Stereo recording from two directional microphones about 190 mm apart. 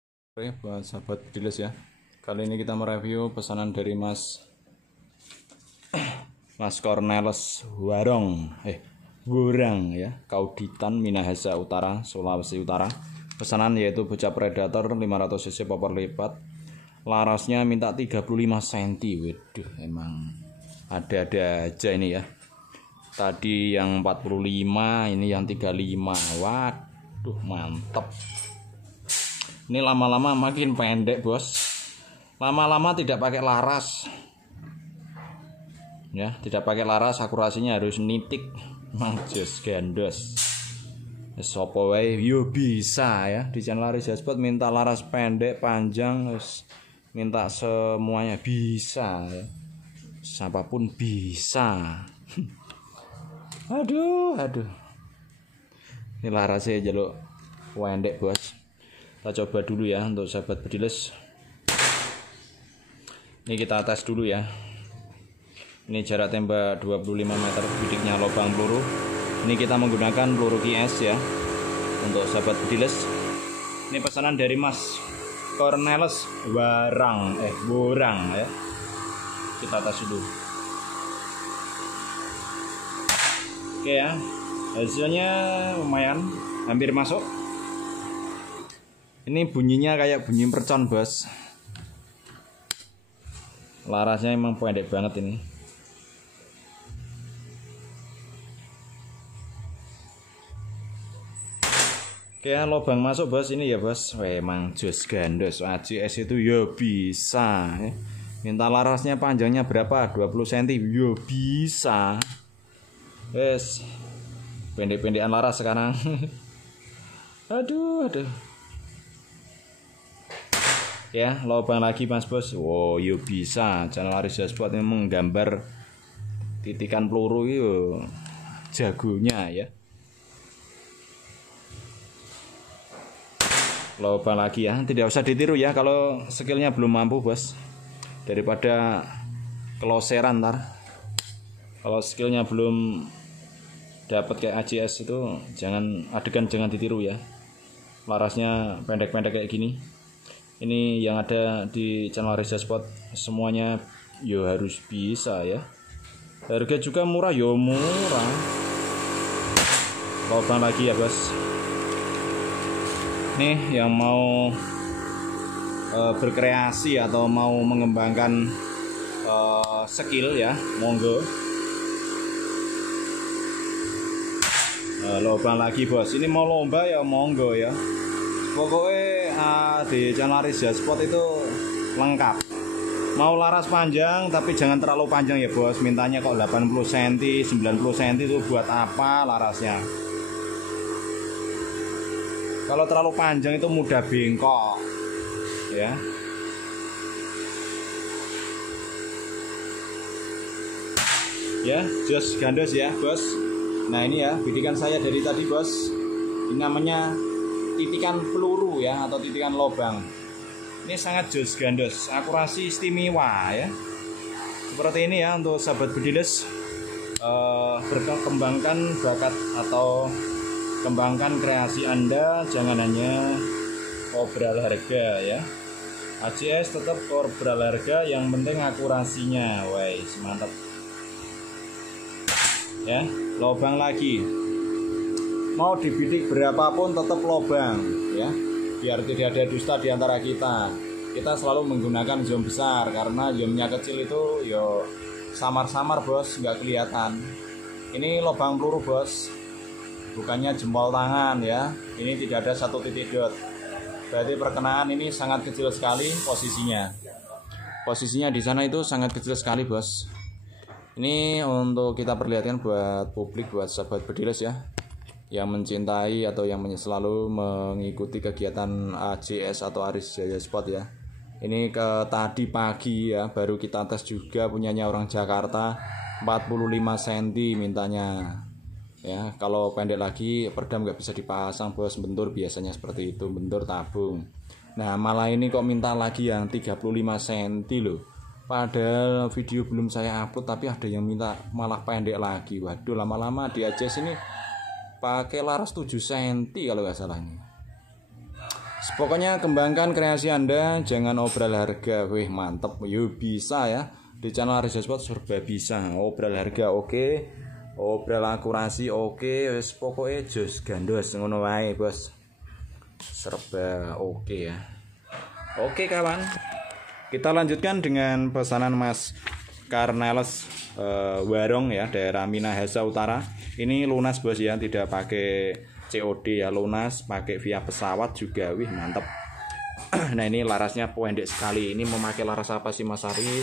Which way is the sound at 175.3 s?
45° left (ahead or behind).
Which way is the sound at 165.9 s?
35° left (ahead or behind).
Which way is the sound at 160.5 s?
30° left (ahead or behind).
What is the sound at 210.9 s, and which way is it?
Speech, 40° left (ahead or behind).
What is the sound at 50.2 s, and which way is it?
Speech, 45° left (ahead or behind).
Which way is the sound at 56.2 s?
45° left (ahead or behind).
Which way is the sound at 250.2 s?
20° left (ahead or behind).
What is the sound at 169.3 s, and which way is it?
A man's voice, 50° left (ahead or behind).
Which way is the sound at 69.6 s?
40° left (ahead or behind).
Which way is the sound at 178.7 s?
40° left (ahead or behind).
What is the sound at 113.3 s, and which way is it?
Speech, 35° left (ahead or behind).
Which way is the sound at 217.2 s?
45° left (ahead or behind).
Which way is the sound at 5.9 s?
35° left (ahead or behind).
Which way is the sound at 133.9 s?
35° left (ahead or behind).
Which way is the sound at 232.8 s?
40° left (ahead or behind).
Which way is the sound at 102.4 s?
30° left (ahead or behind).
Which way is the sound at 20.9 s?
45° left (ahead or behind).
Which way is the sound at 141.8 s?
35° left (ahead or behind).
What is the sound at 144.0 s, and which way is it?
Speech, 30° left (ahead or behind).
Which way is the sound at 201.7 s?
35° left (ahead or behind).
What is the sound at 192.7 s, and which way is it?
Speech, 35° left (ahead or behind).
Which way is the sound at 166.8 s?
40° left (ahead or behind).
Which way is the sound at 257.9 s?
25° left (ahead or behind).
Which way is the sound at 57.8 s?
25° left (ahead or behind).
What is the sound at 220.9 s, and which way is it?
Speech, 35° left (ahead or behind).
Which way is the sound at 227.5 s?
35° left (ahead or behind).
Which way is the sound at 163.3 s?
45° left (ahead or behind).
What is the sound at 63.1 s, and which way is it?
Speech, 30° left (ahead or behind).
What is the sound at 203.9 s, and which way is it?
Speech, 20° left (ahead or behind).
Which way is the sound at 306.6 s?
15° left (ahead or behind).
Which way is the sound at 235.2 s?
15° left (ahead or behind).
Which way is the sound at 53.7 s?
30° left (ahead or behind).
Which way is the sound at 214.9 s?
45° left (ahead or behind).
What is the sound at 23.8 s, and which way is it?
Speech, 45° left (ahead or behind).